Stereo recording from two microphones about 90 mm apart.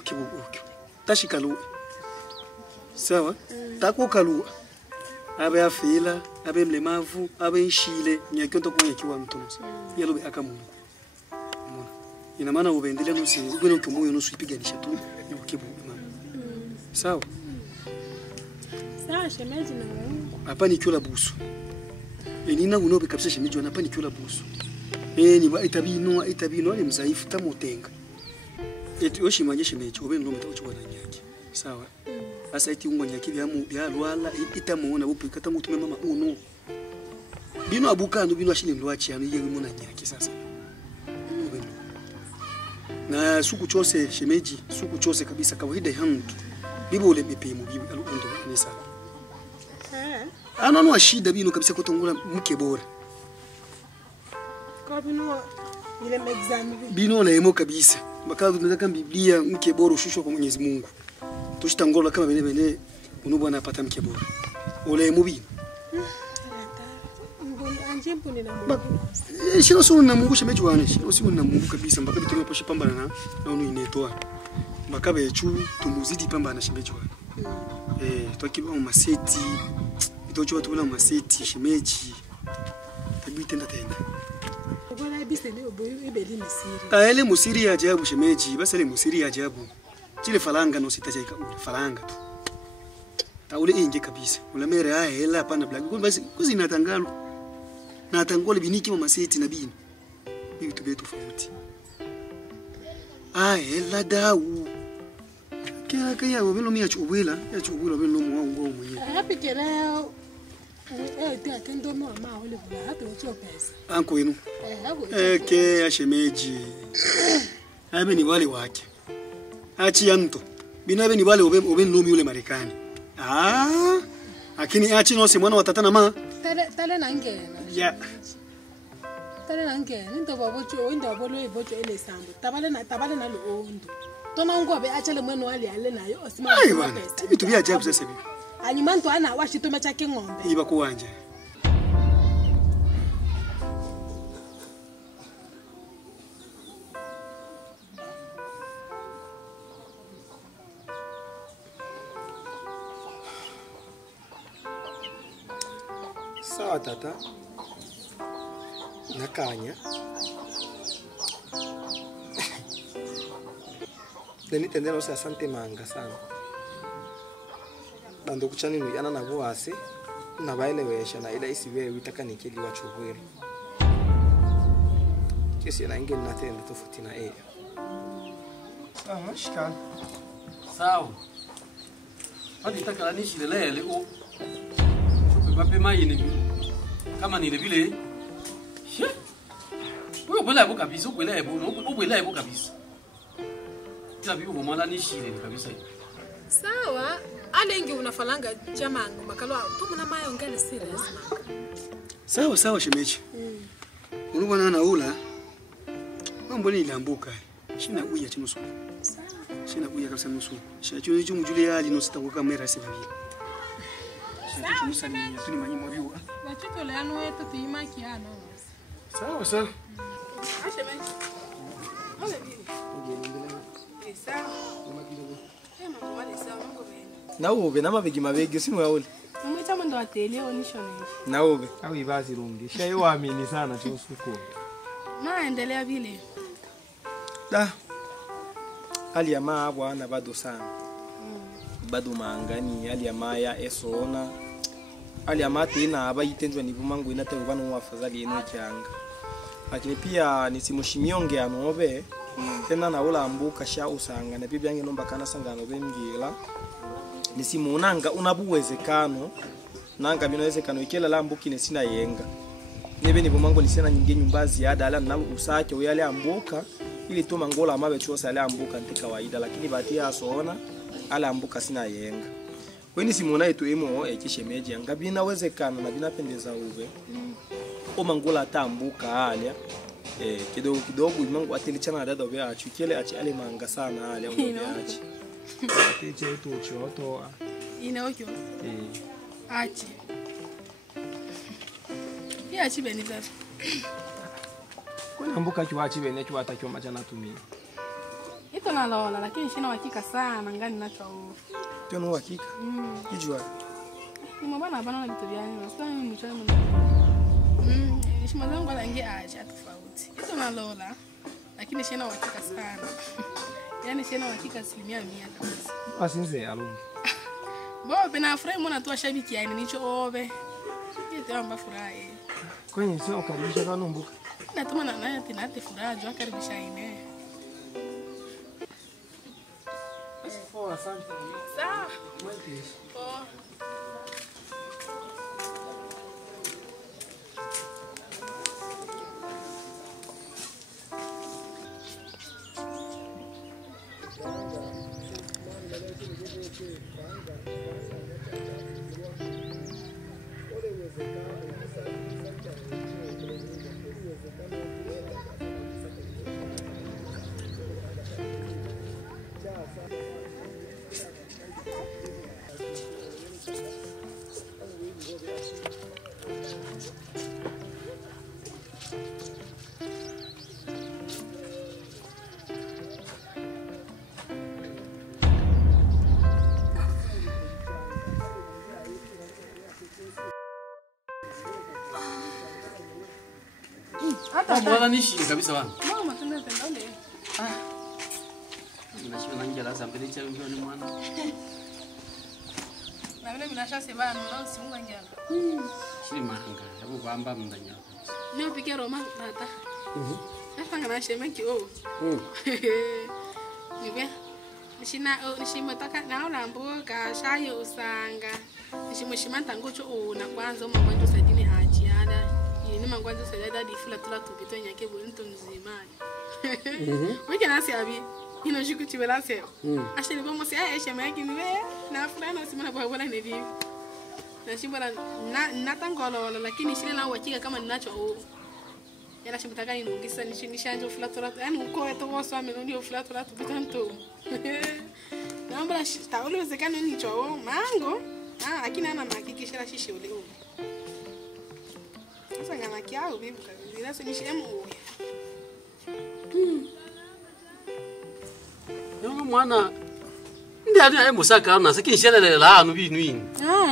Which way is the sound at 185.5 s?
15° left (ahead or behind).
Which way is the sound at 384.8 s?
15° left (ahead or behind).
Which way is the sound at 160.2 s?
55° right (ahead or behind).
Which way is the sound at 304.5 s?
20° left (ahead or behind).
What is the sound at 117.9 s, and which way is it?
Speech, 15° left (ahead or behind).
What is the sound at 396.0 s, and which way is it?
Speech, 15° left (ahead or behind).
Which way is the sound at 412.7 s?
5° left (ahead or behind).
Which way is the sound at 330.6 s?
5° right (ahead or behind).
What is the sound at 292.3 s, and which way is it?
Music, 5° left (ahead or behind).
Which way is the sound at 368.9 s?
5° left (ahead or behind).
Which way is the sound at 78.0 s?
Centre (ahead or behind).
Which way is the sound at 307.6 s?
5° left (ahead or behind).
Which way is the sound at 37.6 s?
5° left (ahead or behind).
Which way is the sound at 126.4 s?
40° right (ahead or behind).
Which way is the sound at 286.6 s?
10° right (ahead or behind).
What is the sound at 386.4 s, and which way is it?
Bird, 15° right (ahead or behind).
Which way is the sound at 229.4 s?
25° left (ahead or behind).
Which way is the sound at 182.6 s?
20° left (ahead or behind).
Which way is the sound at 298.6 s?
20° left (ahead or behind).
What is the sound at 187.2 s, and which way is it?
Speech, 15° left (ahead or behind).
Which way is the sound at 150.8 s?
Centre (ahead or behind).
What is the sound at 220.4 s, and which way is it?
Speech, 30° right (ahead or behind).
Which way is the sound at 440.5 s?
Centre (ahead or behind).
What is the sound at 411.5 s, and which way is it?
Vehicle, 5° left (ahead or behind).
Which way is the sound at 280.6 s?
Centre (ahead or behind).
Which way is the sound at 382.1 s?
10° left (ahead or behind).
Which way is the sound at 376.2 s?
5° left (ahead or behind).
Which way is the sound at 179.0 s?
5° right (ahead or behind).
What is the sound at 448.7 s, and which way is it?
Music, centre (ahead or behind).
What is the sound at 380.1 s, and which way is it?
Music, centre (ahead or behind).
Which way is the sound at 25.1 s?
5° left (ahead or behind).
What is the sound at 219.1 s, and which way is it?
Speech, 15° left (ahead or behind).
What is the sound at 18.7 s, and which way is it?
Music, 30° right (ahead or behind).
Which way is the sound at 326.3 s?
Centre (ahead or behind).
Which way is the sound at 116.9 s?
40° right (ahead or behind).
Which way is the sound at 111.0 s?
40° right (ahead or behind).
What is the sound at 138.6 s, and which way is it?
Speech, 40° right (ahead or behind).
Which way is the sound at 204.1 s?
5° left (ahead or behind).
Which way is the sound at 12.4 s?
Centre (ahead or behind).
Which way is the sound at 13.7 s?
5° left (ahead or behind).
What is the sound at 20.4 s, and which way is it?
Speech, 5° left (ahead or behind).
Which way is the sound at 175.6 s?
Centre (ahead or behind).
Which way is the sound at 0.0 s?
Centre (ahead or behind).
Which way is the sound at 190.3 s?
15° left (ahead or behind).